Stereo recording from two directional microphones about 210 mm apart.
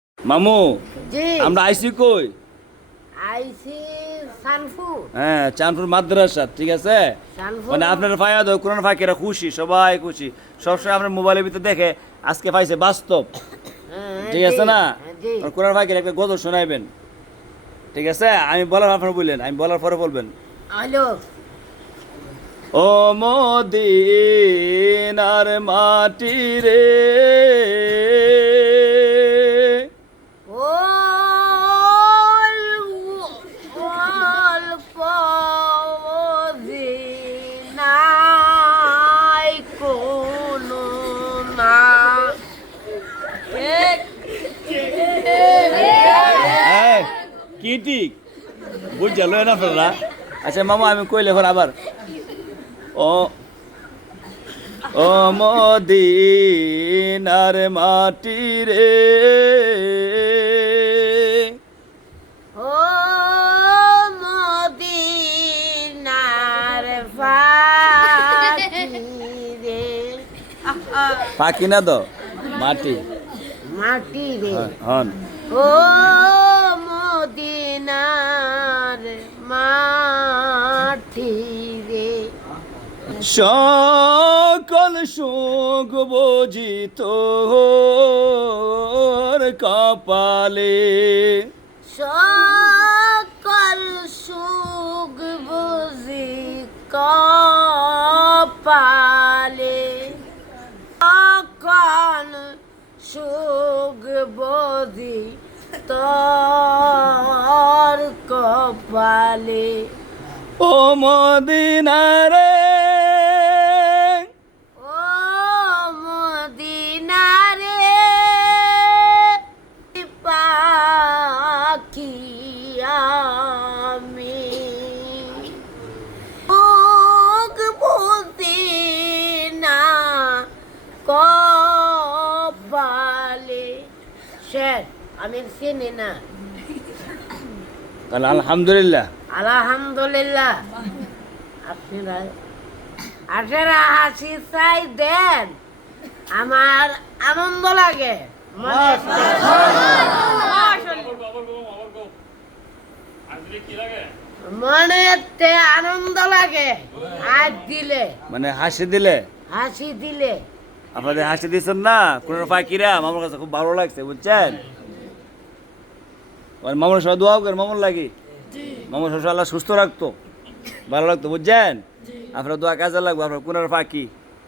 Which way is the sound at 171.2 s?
35° right (ahead or behind).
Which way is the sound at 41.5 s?
Centre (ahead or behind).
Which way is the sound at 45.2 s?
Centre (ahead or behind).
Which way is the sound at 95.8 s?
15° right (ahead or behind).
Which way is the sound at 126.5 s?
15° right (ahead or behind).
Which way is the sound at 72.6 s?
25° right (ahead or behind).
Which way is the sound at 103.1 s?
15° right (ahead or behind).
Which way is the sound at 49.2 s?
30° right (ahead or behind).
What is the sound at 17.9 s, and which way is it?
A man's voice, 15° right (ahead or behind).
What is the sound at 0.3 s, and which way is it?
A man's voice, 25° right (ahead or behind).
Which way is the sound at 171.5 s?
15° right (ahead or behind).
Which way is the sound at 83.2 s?
20° right (ahead or behind).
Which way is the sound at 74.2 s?
15° right (ahead or behind).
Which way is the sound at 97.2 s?
10° right (ahead or behind).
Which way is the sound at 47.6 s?
30° right (ahead or behind).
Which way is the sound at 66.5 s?
15° right (ahead or behind).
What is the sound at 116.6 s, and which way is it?
Female singing, 5° right (ahead or behind).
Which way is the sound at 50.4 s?
15° right (ahead or behind).